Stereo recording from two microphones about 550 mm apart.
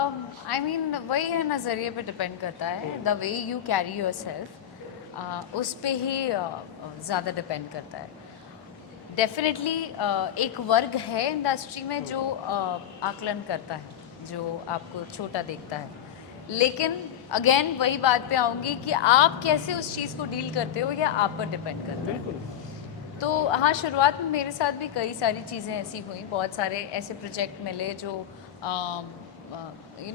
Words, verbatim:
I mean वही है, नज़रिए पे डिपेंड करता है, the way you carry your self उस पे ही uh, ज़्यादा डिपेंड करता है। डेफिनेटली uh, एक वर्ग है इंडस्ट्री में जो uh, आकलन करता है, जो आपको छोटा देखता है, लेकिन अगेन वही बात पे आऊँगी कि आप कैसे उस चीज़ को डील करते हो या आप पर डिपेंड करता है। तो हाँ, शुरुआत में मेरे साथ भी कई सारी चीज़ें ऐसी हुई, बहुत सारे ऐसे प्रोजेक्ट मिले जो यू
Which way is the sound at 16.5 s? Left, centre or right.
Left.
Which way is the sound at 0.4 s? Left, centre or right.
Left.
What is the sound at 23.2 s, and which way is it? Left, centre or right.
A woman's voice, left.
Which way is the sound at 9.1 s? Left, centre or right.
Left.